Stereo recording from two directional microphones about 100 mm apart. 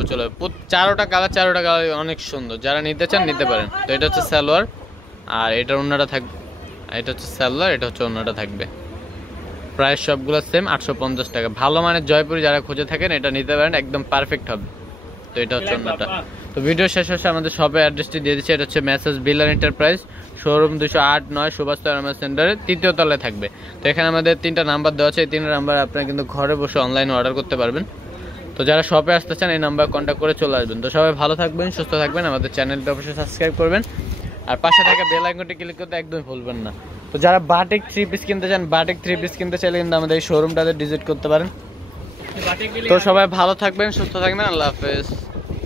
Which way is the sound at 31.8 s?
10° right (ahead or behind).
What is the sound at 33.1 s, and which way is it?
Speech, 25° right (ahead or behind).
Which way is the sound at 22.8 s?
15° right (ahead or behind).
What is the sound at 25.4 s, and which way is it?
Speech, 20° right (ahead or behind).